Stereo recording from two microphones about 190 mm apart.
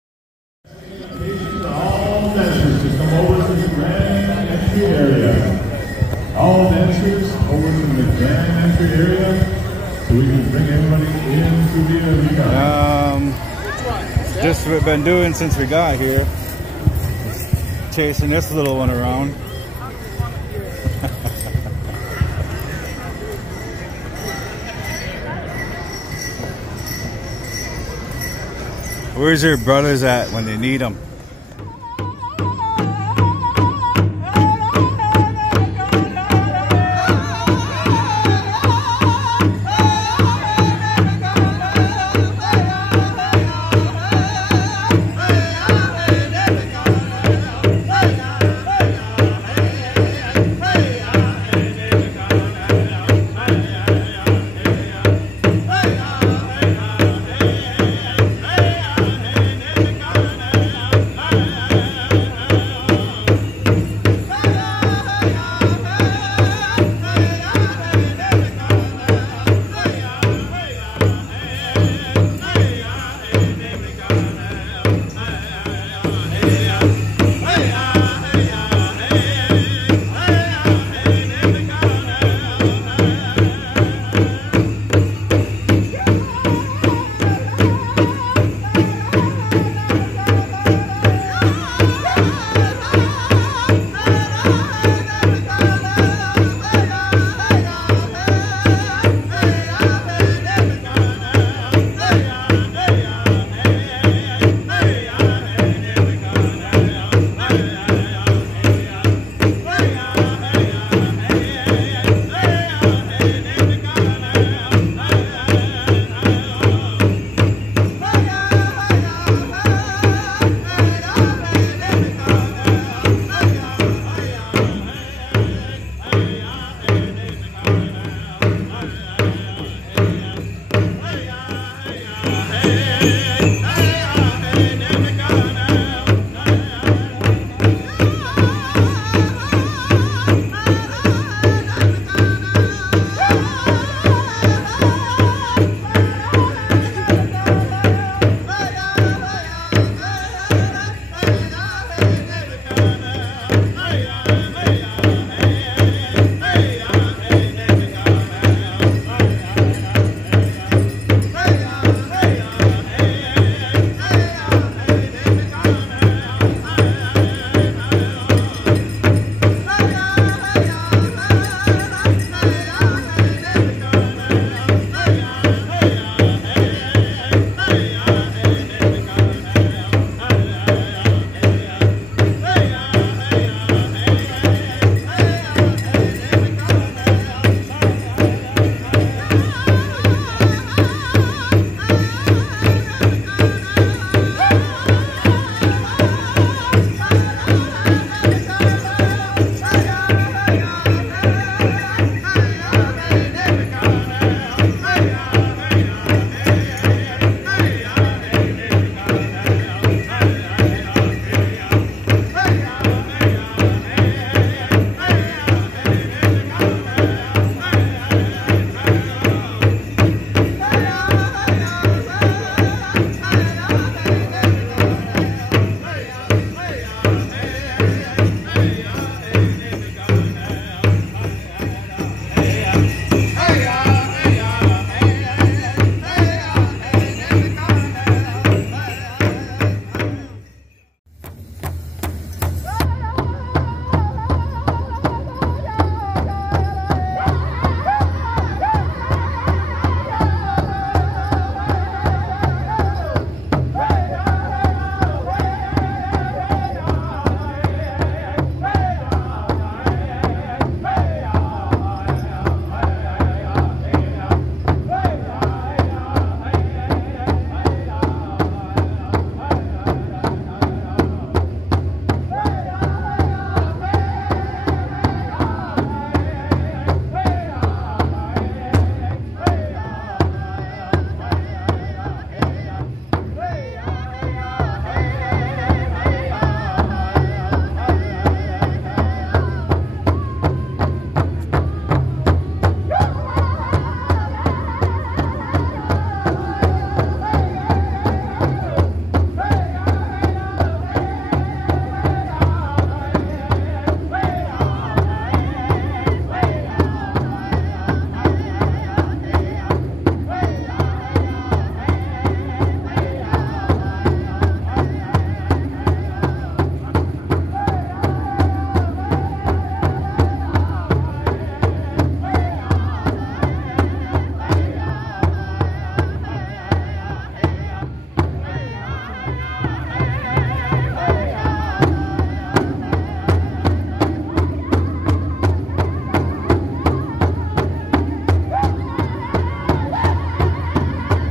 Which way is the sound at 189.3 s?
Centre (ahead or behind).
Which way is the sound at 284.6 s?
15° right (ahead or behind).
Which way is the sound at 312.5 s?
15° right (ahead or behind).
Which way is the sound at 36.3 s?
10° left (ahead or behind).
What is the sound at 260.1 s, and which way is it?
Music, 5° right (ahead or behind).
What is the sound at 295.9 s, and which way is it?
Music, 10° right (ahead or behind).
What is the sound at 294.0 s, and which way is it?
Music, 15° right (ahead or behind).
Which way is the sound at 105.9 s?
10° left (ahead or behind).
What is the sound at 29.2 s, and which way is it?
Speech, 10° right (ahead or behind).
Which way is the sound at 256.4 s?
10° right (ahead or behind).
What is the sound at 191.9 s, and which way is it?
Music, 5° right (ahead or behind).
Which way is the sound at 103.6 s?
5° left (ahead or behind).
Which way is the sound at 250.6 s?
15° right (ahead or behind).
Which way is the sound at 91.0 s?
10° left (ahead or behind).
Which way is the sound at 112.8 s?
15° left (ahead or behind).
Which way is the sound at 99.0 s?
10° left (ahead or behind).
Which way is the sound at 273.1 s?
15° right (ahead or behind).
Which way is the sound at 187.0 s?
Centre (ahead or behind).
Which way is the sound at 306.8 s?
15° right (ahead or behind).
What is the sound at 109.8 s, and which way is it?
Music, 5° right (ahead or behind).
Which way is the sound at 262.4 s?
5° right (ahead or behind).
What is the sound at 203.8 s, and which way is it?
Music, 10° left (ahead or behind).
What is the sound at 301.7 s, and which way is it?
Music, 20° right (ahead or behind).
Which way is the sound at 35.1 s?
5° right (ahead or behind).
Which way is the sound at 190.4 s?
10° left (ahead or behind).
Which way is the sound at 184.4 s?
10° right (ahead or behind).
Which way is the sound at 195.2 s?
5° right (ahead or behind).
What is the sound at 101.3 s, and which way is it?
Music, 5° right (ahead or behind).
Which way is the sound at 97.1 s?
10° right (ahead or behind).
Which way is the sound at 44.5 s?
5° left (ahead or behind).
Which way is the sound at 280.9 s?
15° right (ahead or behind).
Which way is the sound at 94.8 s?
5° right (ahead or behind).